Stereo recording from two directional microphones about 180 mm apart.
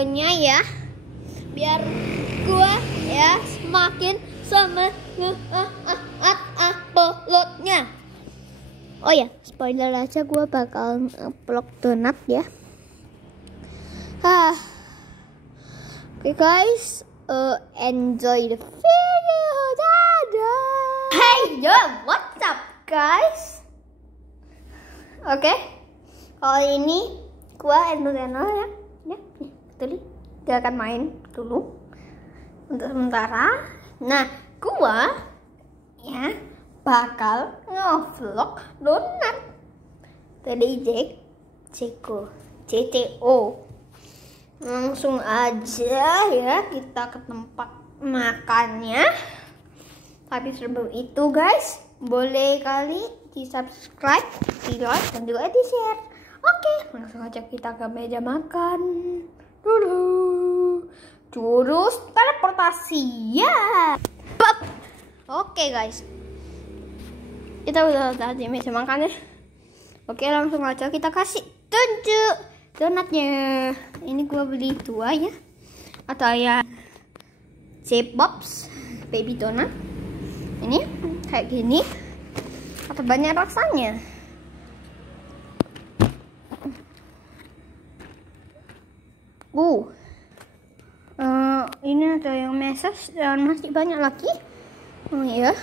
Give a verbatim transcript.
ya, biar gua ya semakin semangat uploadnya. Oh ya, spoiler aja, gua bakal upload donat ya. Hah. Oke okay guys, uh, enjoy the video. Dadah. Hey yo, what's up guys? Oke, okay. Kali ini gua Endureno ya, ya, betul. Dia akan main dulu untuk sementara. Nah, gua ya bakal nge-vlog donat dari Jack Ceko C T O. Langsung aja ya kita ke tempat makannya. Tapi sebelum itu guys, boleh kali di subscribe, di like, dan juga di share. Oke, langsung aja kita ke meja makan dulu. Jurus teleportasi ya. Pop. Oke guys, kita udah tadi meja makan ya. Oke, langsung aja kita kasih tunjuk donatnya. Ini gua beli dua ya. Ada ya J-Pops baby donat. Ini kayak gini. Ada banyak rasanya. Uh, uh ini ada yang meses dan masih banyak lagi. Oh iya.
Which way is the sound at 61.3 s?
10° left (ahead or behind).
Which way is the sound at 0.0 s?
35° right (ahead or behind).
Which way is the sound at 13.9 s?
20° right (ahead or behind).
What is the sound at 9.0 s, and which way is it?
A woman's voice, 30° right (ahead or behind).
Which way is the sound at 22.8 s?
5° right (ahead or behind).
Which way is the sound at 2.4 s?
35° right (ahead or behind).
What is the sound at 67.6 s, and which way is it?
A woman's voice, 5° left (ahead or behind).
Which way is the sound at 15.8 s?
25° right (ahead or behind).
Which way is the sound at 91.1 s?
15° right (ahead or behind).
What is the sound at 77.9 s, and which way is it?
A woman's voice, 15° right (ahead or behind).